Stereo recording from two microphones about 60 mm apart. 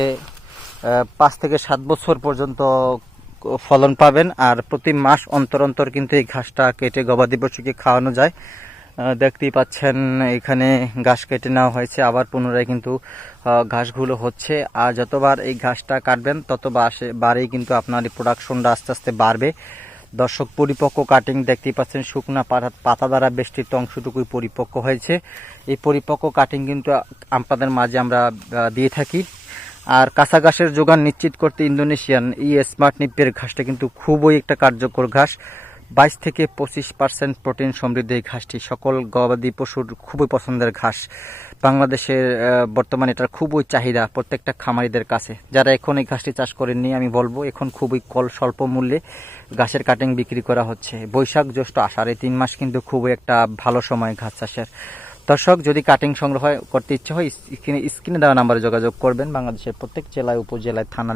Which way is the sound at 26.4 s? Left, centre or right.
Left.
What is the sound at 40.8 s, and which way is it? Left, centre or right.
Speech, left.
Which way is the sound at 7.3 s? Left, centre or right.
Left.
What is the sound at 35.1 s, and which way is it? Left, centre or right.
Speech, left.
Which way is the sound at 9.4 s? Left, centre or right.
Left.